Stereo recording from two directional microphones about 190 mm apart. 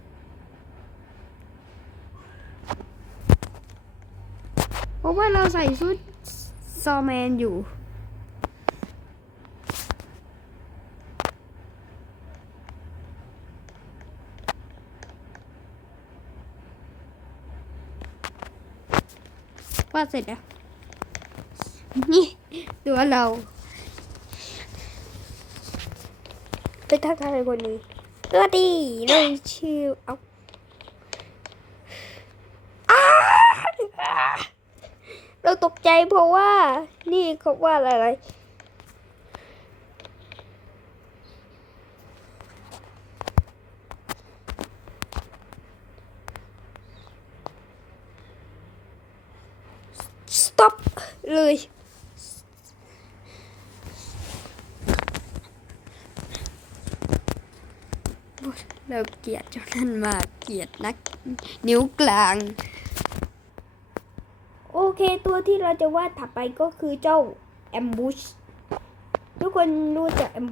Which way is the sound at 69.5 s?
10° right (ahead or behind).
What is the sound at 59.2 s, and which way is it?
A woman's voice, 5° right (ahead or behind).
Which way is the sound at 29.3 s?
5° left (ahead or behind).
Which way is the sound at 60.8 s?
15° left (ahead or behind).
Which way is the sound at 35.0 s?
Centre (ahead or behind).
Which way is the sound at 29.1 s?
30° left (ahead or behind).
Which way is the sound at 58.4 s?
10° right (ahead or behind).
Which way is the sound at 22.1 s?
Centre (ahead or behind).